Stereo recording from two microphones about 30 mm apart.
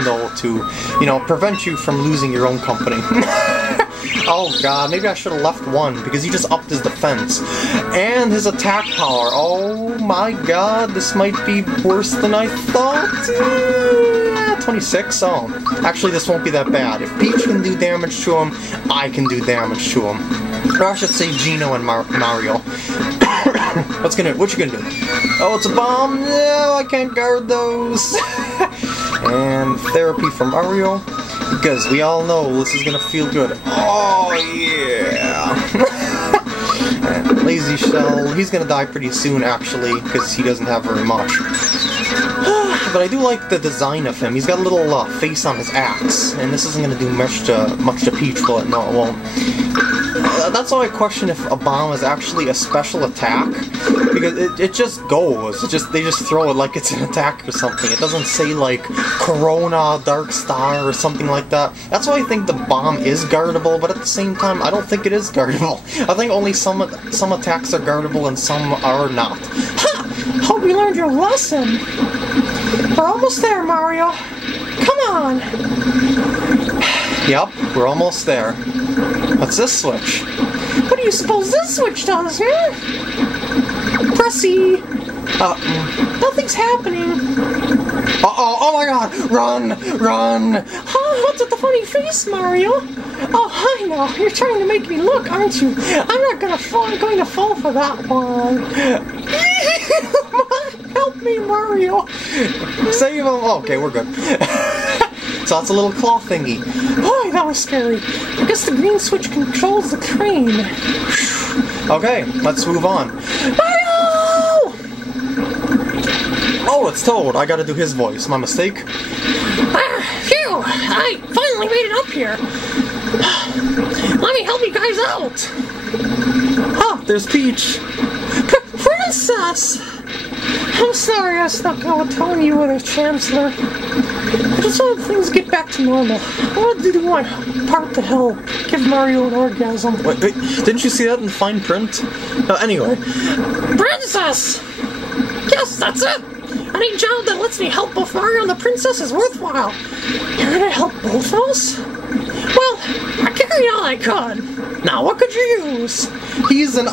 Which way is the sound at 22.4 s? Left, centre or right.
Centre.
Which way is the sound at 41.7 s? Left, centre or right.
Centre.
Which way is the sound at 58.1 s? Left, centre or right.
Centre.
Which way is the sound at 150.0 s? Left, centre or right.
Centre.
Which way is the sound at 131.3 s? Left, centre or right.
Centre.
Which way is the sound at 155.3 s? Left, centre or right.
Centre.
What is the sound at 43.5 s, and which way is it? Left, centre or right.
Speech, centre.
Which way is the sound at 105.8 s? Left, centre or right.
Centre.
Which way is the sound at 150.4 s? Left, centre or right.
Centre.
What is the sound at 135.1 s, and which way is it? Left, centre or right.
Speech, centre.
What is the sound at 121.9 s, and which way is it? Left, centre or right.
A woman's voice, centre.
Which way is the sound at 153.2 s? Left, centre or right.
Centre.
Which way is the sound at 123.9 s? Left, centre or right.
Right.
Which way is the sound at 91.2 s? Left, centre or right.
Centre.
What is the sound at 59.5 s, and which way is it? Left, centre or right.
Speech, right.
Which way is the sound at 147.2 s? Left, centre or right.
Right.